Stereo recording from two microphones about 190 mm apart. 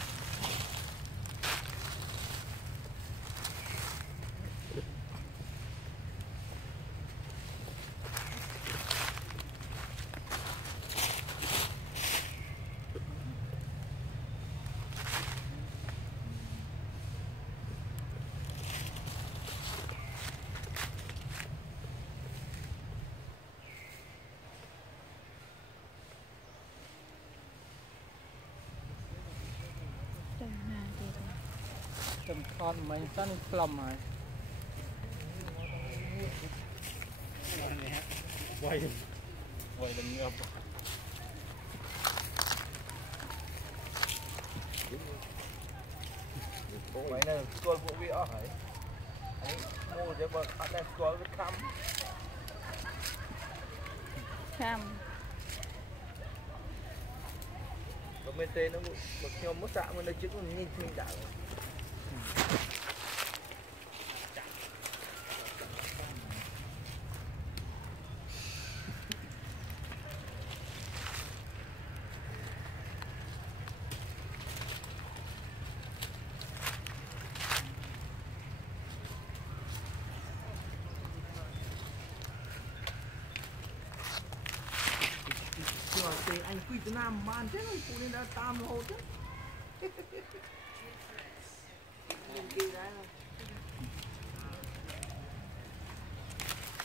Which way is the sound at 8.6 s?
10° left (ahead or behind).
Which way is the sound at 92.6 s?
Centre (ahead or behind).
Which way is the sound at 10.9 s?
35° left (ahead or behind).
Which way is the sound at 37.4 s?
45° left (ahead or behind).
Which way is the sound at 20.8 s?
5° left (ahead or behind).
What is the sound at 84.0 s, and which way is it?
Walk, 20° left (ahead or behind).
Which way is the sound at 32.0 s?
25° right (ahead or behind).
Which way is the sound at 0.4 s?
30° right (ahead or behind).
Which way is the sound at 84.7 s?
5° left (ahead or behind).